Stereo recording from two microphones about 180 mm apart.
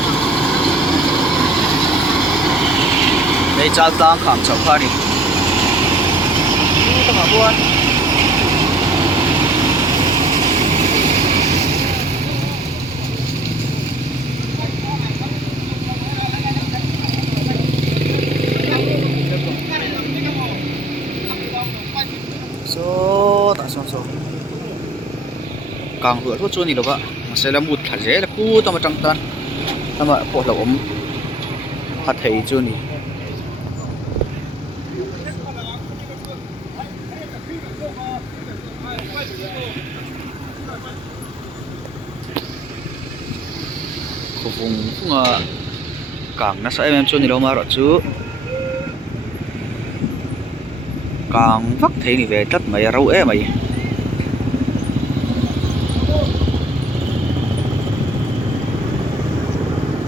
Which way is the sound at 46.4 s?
Centre (ahead or behind).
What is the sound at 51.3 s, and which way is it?
Speech, 10° left (ahead or behind).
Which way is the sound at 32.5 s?
25° left (ahead or behind).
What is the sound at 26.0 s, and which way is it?
Speech, 5° left (ahead or behind).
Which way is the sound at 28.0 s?
5° left (ahead or behind).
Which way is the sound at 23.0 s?
25° right (ahead or behind).